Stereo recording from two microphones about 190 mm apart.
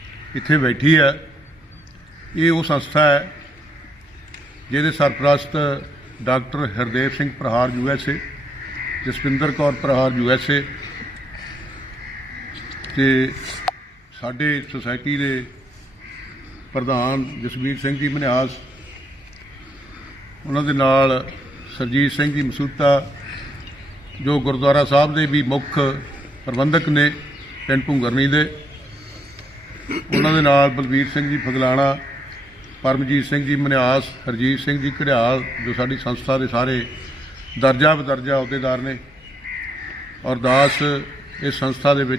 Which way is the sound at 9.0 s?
25° left (ahead or behind).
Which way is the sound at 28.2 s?
25° left (ahead or behind).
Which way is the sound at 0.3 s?
25° left (ahead or behind).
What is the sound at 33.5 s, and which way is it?
A man's voice, 25° left (ahead or behind).